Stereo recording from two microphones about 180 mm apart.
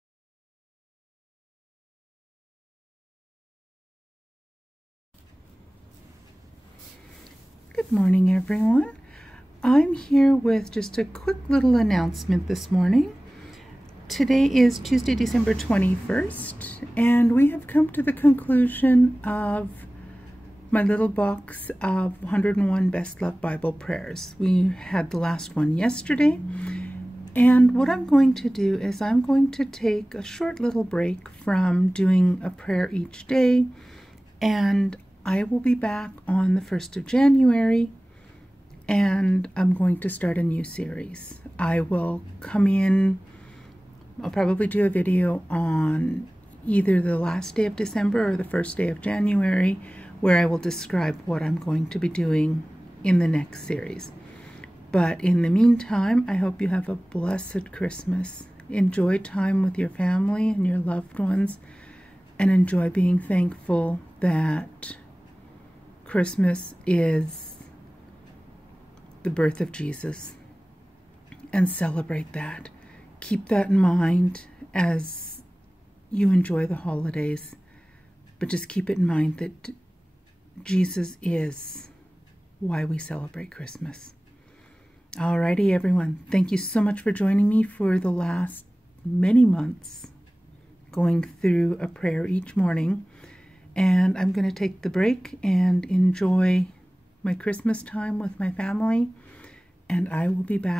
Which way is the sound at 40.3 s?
5° left (ahead or behind).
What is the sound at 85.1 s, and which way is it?
A woman's voice, 5° left (ahead or behind).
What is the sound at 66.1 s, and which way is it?
A woman's voice, 5° left (ahead or behind).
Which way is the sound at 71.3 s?
5° left (ahead or behind).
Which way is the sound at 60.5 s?
10° left (ahead or behind).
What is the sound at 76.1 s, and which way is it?
A woman's voice, 5° left (ahead or behind).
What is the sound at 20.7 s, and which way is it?
Speech, 5° left (ahead or behind).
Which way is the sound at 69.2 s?
5° left (ahead or behind).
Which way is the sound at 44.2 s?
5° left (ahead or behind).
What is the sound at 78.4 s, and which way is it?
A woman's voice, 5° left (ahead or behind).